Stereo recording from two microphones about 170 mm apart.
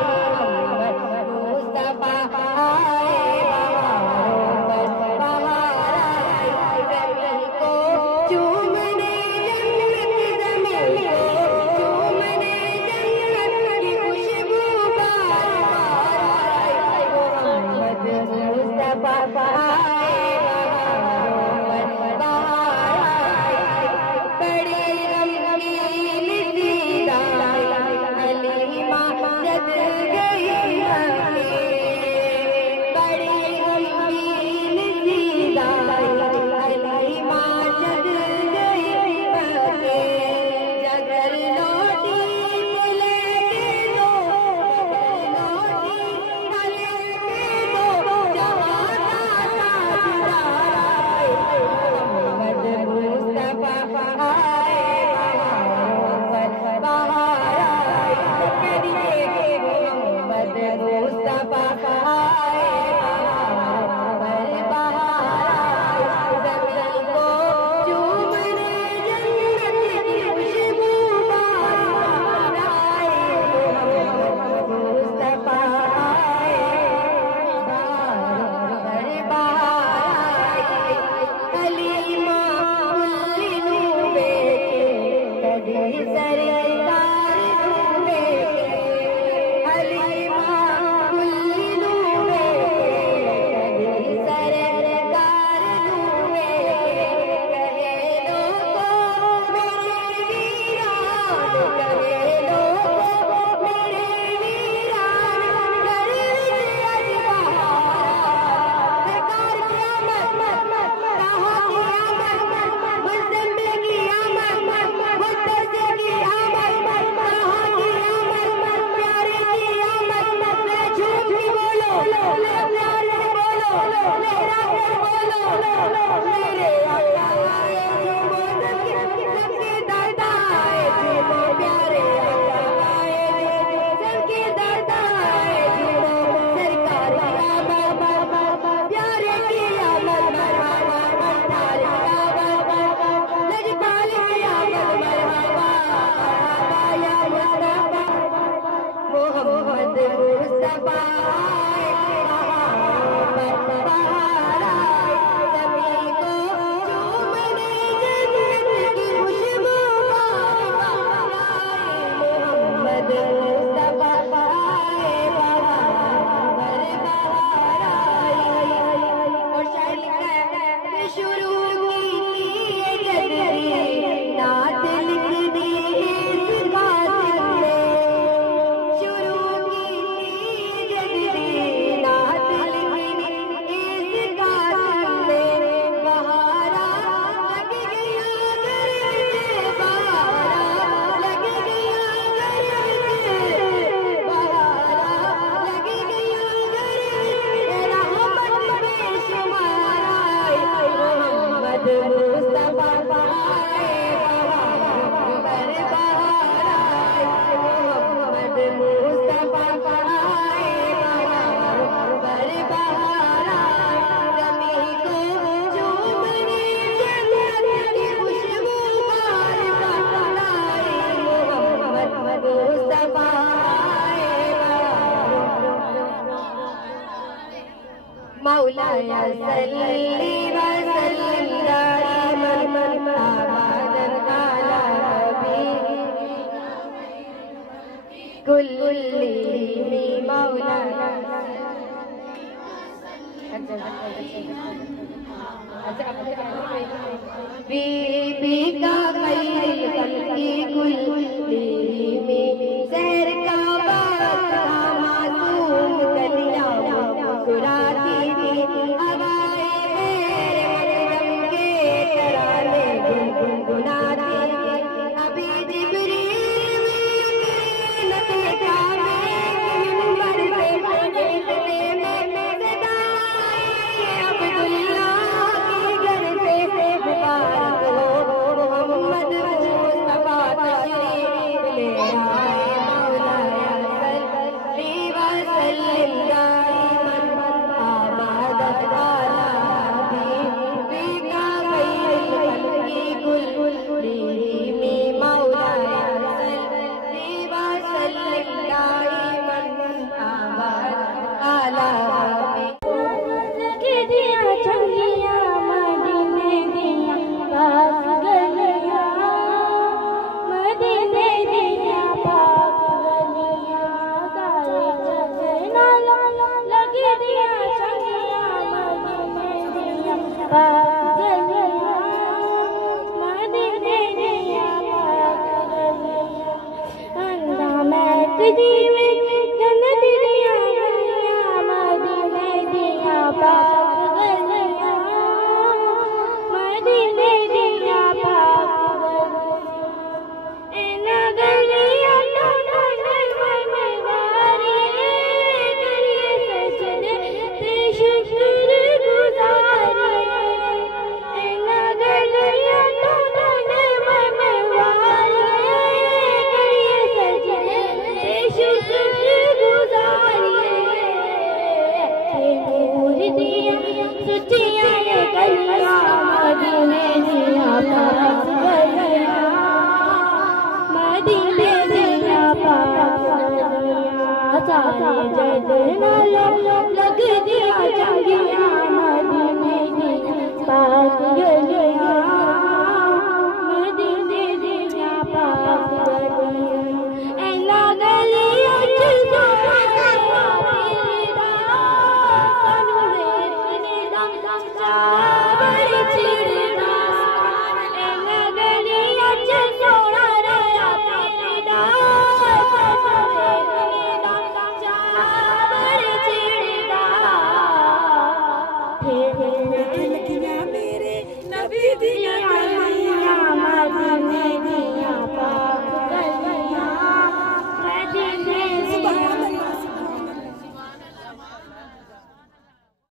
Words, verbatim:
मौलाया सल्ली व सल्लिम दाइमन अबदन अला नबी कुल्ली मौलाया। बीबी का खैर की कुल्ली में सहर का बात मासूम गलियां मुस्कुराती थी, हवाएं मेरे के तराने गुनगुनाती थी। अभी जिब्रील ने देखा मिंबर पे पहुंचने में सदाए अब्दुल्ला के घर से मुबारक हो मोहम्मद मुस्तफा तशरीफ ले आए। मौलाया सल्ली व सल्लिम दाइमन अबदन अला नबी का खैरुल खल्क़ि कुल्लिहिम। मौलाया सल्ली व सल्लिम दाइमन अबदन अला नबी के दिया चंगिया मदीने दिया पाक गलिया, मदीने दिया पाक गलिया गाए चलना लगे दिया चंगिया मदीने दिया पाक गलिया, मदीने दिया पाक गलिया। अंधा महक जीवे जन्नत दिया गलिया, मदीने दिया पाक गलिया, मदीने दिया पाक गलिया। एना गलिया तो नजर मनवारी करिए सजदे ते शुक्र गुजारी। एना गलिया तो नजर मनवारी करिए सजदे ते शुक्र गुजारी। नूर दिया सच्चिया ये गलिया, मदीने दिया पाक गलिया, मदीने दिया पाक गलिया। सारे जग नाल लग दिया चंगिया, मदीने दिया पाक गलिया, मदीने दिया पाक गलिया। ऐना गलिया च जाना फिरदा सानू वेखने दा चावर चिड़दा। ऐना गलिया च सोना रहा फिरदा सानू वेखने दा चावर चिड़दा। लगियां मेरे नबी दियां गलियां, मदीने दिया पाक गलियां, मदीने दिया।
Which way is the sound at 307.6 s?
35° left (ahead or behind).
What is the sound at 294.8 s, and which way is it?
Music, 40° left (ahead or behind).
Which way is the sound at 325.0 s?
40° left (ahead or behind).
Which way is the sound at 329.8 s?
40° left (ahead or behind).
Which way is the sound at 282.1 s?
40° left (ahead or behind).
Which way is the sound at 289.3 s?
40° left (ahead or behind).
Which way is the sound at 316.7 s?
35° left (ahead or behind).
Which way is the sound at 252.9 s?
55° left (ahead or behind).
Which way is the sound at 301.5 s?
45° left (ahead or behind).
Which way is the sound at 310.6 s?
40° left (ahead or behind).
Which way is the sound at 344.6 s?
35° left (ahead or behind).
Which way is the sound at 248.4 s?
50° left (ahead or behind).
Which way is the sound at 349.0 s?
45° left (ahead or behind).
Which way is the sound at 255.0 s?
40° left (ahead or behind).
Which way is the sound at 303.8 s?
45° left (ahead or behind).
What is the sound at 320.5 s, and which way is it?
Music, 40° left (ahead or behind).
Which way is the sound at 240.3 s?
45° left (ahead or behind).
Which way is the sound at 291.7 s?
40° left (ahead or behind).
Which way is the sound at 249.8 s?
40° left (ahead or behind).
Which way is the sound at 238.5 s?
45° left (ahead or behind).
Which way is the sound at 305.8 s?
40° left (ahead or behind).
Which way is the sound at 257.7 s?
55° left (ahead or behind).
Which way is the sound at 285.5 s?
40° left (ahead or behind).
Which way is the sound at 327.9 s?
40° left (ahead or behind).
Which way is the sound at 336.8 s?
40° left (ahead or behind).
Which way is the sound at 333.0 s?
35° left (ahead or behind).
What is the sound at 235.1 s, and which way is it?
Music, 50° left (ahead or behind).